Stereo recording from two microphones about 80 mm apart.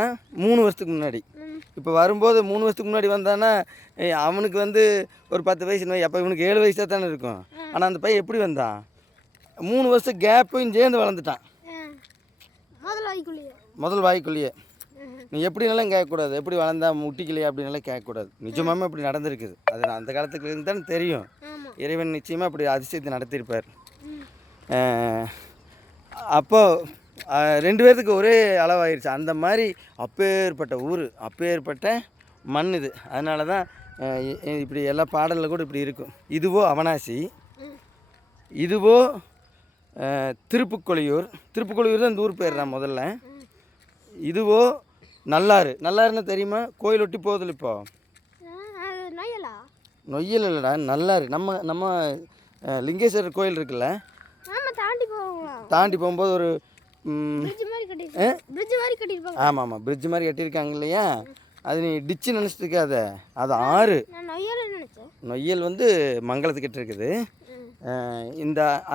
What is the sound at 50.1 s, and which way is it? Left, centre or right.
Speech, right.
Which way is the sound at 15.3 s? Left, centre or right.
Right.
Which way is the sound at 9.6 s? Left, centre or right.
Right.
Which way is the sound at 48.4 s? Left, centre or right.
Left.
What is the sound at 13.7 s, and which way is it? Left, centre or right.
Speech, right.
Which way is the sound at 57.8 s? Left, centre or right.
Left.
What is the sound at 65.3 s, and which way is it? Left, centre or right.
A man's voice, right.